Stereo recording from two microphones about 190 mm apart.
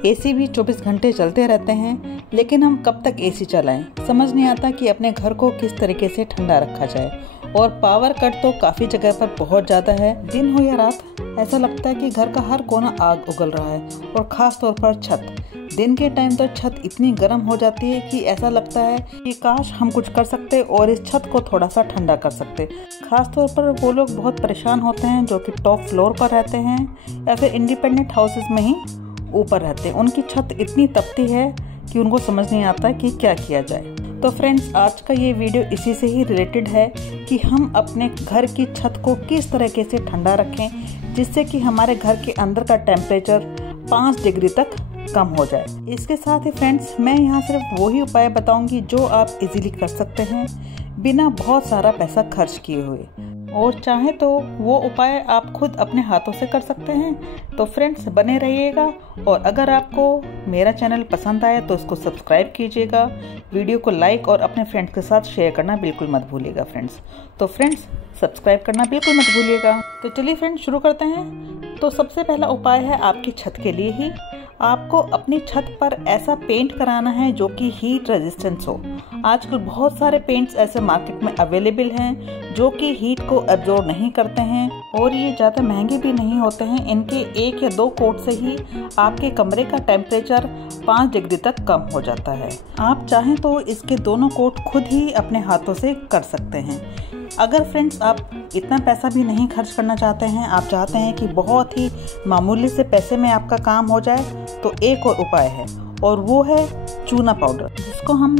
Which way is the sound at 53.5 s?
35° left (ahead or behind).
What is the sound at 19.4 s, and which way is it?
A woman's voice, 45° left (ahead or behind).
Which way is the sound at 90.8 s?
25° left (ahead or behind).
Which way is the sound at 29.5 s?
40° left (ahead or behind).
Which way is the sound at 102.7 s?
35° left (ahead or behind).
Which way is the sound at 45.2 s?
45° left (ahead or behind).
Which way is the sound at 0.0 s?
45° left (ahead or behind).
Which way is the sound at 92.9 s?
35° left (ahead or behind).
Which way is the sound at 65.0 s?
40° left (ahead or behind).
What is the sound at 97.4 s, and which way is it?
Speech, 30° left (ahead or behind).